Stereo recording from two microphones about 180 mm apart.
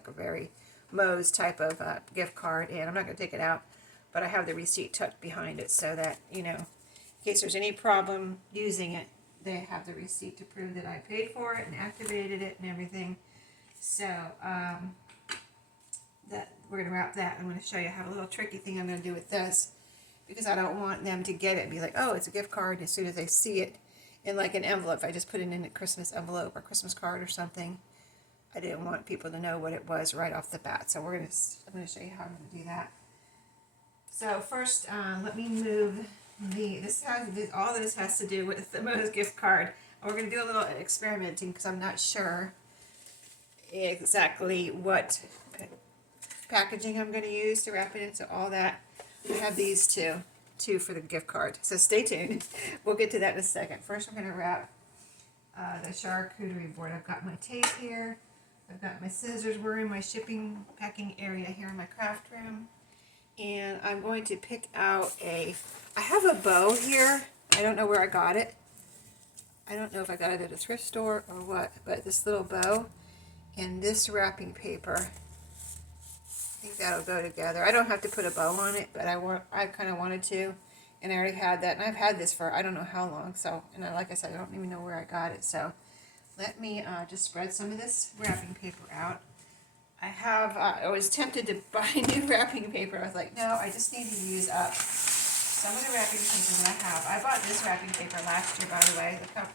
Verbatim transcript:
a very Moe's type of uh, gift card, and I'm not going to take it out, but I have the receipt tucked behind it so that, you know, in case there's any problem using it, they have the receipt to prove that I paid for it and activated it and everything. So, um, that we're going to wrap that. I'm going to show you how a little tricky thing I'm going to do with this, because I don't want them to get it and be like, oh, it's a gift card, and as soon as they see it in like an envelope, if I just put it in a Christmas envelope or Christmas card or something, I didn't want people to know what it was right off the bat. So we're going to, I'm going to show you how I'm going to do that. So first, uh, let me move the, this has, this, all this has to do with the Moe's gift card. And we're going to do a little experimenting because I'm not sure exactly what packaging I'm going to use to wrap it in. So all that, I have these two, two for the gift card. So stay tuned. We'll get to that in a second. First, I'm going to wrap uh, the charcuterie board. I've got my tape here. I've got my scissors. We're in my shipping packing area here in my craft room. And I'm going to pick out a, I have a bow here. I don't know where I got it. I don't know if I got it at a thrift store or what, but this little bow and this wrapping paper, I think that'll go together. I don't have to put a bow on it, but I want, I kind of wanted to, and I already had that, and I've had this for I don't know how long. So, and I, like I said, I don't even know where I got it. So, let me uh, just spread some of this wrapping paper out. I have, uh, I was tempted to buy new wrapping paper. I was like, no, I just need to use up some of the wrapping paper that I have. I bought this wrapping paper last year, by the way. Look how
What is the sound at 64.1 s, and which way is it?
Speech, 40° left (ahead or behind).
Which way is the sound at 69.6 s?
40° left (ahead or behind).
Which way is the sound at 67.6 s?
35° left (ahead or behind).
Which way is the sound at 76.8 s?
15° left (ahead or behind).